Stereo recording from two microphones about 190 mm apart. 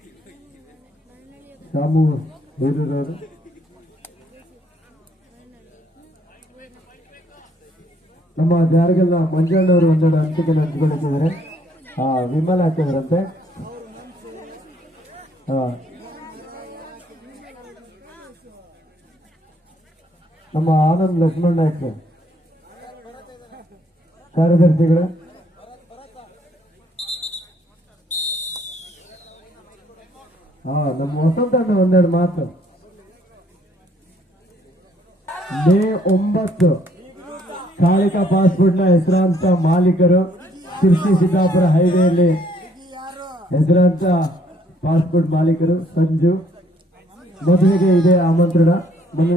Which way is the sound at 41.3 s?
45° left (ahead or behind).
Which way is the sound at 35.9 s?
55° left (ahead or behind).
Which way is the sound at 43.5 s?
55° left (ahead or behind).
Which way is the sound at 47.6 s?
65° left (ahead or behind).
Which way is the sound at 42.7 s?
20° right (ahead or behind).